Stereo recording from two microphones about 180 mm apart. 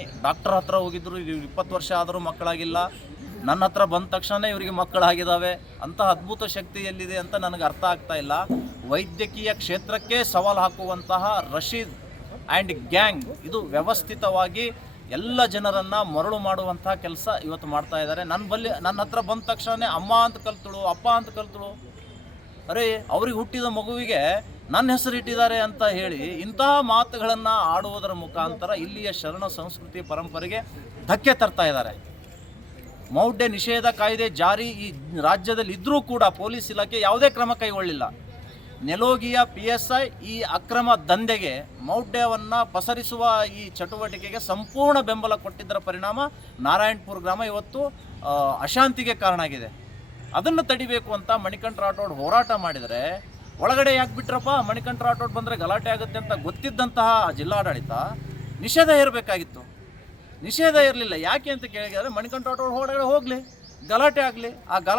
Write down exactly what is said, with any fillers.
Doctor ಹತ್ರ ಹೋಗಿದ್ರು, ಇಪ್ಪತ್ತು ವರ್ಷ ಆದರೂ ಮಕ್ಕಳಾಗಿಲ್ಲ. ನನ್ನ ಹತ್ರ ಬಂದ ತಕ್ಷಣ ಇವರಿಗೆ ಮಕ್ಕಳಾಗಿದ್ದಾವೆ. ಅಂತಹ ಅದ್ಭುತ ಶಕ್ತಿ ಎಲ್ಲಿದೆ ಅಂತ ನನಗೆ ಅರ್ಥ ಆಗ್ತಾ ಇಲ್ಲ. ವೈದ್ಯಕೀಯ ಕ್ಷೇತ್ರಕ್ಕೆ ಸವಾಲು ಹಾಕುವಂತಹ ರಶೀದ್ ಆ್ಯಂಡ್ ಗ್ಯಾಂಗ್ ಇದು ವ್ಯವಸ್ಥಿತವಾಗಿ ಎಲ್ಲ ಜನರನ್ನು ಮರಳು ಮಾಡುವಂಥ ಕೆಲಸ ಇವತ್ತು ಮಾಡ್ತಾ ಇದ್ದಾರೆ. ನನ್ನ ಬಲ್ಲಿ ನನ್ನ ಹತ್ರ ಬಂದ ತಕ್ಷಣ ಅಮ್ಮ ಅಂತ ಕಲ್ತಳು, ಅಪ್ಪ ಅಂತ ಕಲ್ತಳು. ಅರೆ, ಅವ್ರಿಗೆ ಹುಟ್ಟಿದ ಮಗುವಿಗೆ ನನ್ನ ಹೆಸರು ಇಟ್ಟಿದ್ದಾರೆ ಅಂತ ಹೇಳಿ ಇಂತಹ ಮಾತುಗಳನ್ನು ಆಡುವುದರ ಮುಖಾಂತರ ಇಲ್ಲಿಯ ಶರಣ ಸಂಸ್ಕೃತಿ ಪರಂಪರೆಗೆ ಧಕ್ಕೆ ತರ್ತಾ ಇದ್ದಾರೆ. ಮೌಢ್ಯ ನಿಷೇಧ ಕಾಯ್ದೆ ಜಾರಿ ಈ ರಾಜ್ಯದಲ್ಲಿ ಇದ್ದರೂ ಕೂಡ ಪೊಲೀಸ್ ಇಲಾಖೆ ಯಾವುದೇ ಕ್ರಮ ಕೈಗೊಳ್ಳಿಲ್ಲ. ನೆಲೋಗಿಯ ಪಿ ಎಸ್ ಐ ಈ ಅಕ್ರಮ ದಂಧೆಗೆ, ಮೌಢ್ಯವನ್ನು ಪಸರಿಸುವ ಈ ಚಟುವಟಿಕೆಗೆ ಸಂಪೂರ್ಣ ಬೆಂಬಲ ಕೊಟ್ಟಿದ್ದರ ಪರಿಣಾಮ ನಾರಾಯಣಪುರ ಗ್ರಾಮ ಇವತ್ತು ಅಶಾಂತಿಗೆ ಕಾರಣ ಆಗಿದೆ. ಅದನ್ನು ತಡಿಬೇಕು ಅಂತ ಮಣಿಕಂಠ ರಾಠೋಡ್ ಹೋರಾಟ ಮಾಡಿದರೆ ಒಳಗಡೆ ಯಾಕೆ ಬಿಟ್ರಪ್ಪ? ಮಣಿಕಂಠ ರಾಠೋಡ್ ಬಂದರೆ ಗಲಾಟೆ ಆಗುತ್ತೆ ಅಂತ ಗೊತ್ತಿದ್ದಂತಹ ಜಿಲ್ಲಾಡಳಿತ ನಿಷೇಧ ಇರಬೇಕಾಗಿತ್ತು. ನಿಷೇಧ ಇರಲಿಲ್ಲ. ಯಾಕೆ ಅಂತ ಕೇಳಿದರೆ ಮಣಿಕಂಠ ರಾಠೋಡ್ ಹೊರಗಡೆ ಹೋಗಲಿ, ಗಲಾಟೆ ಆಗಲಿ. ಆ ಗಲಾಟೆ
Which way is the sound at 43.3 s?
5° left (ahead or behind).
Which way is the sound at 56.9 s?
5° left (ahead or behind).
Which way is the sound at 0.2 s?
5° left (ahead or behind).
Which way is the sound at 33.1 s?
5° left (ahead or behind).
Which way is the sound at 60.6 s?
5° left (ahead or behind).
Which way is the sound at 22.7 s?
5° left (ahead or behind).